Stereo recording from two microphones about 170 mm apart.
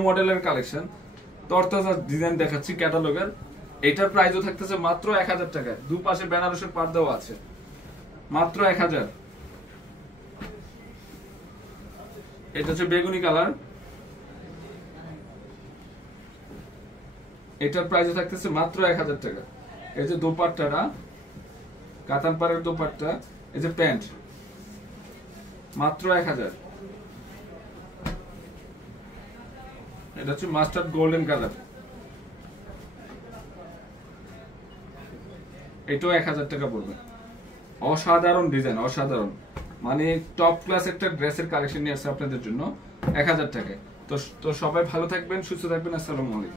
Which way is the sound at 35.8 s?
Centre (ahead or behind).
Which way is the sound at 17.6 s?
15° left (ahead or behind).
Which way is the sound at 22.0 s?
15° left (ahead or behind).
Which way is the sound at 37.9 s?
10° left (ahead or behind).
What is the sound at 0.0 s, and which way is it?
A man's voice, 5° left (ahead or behind).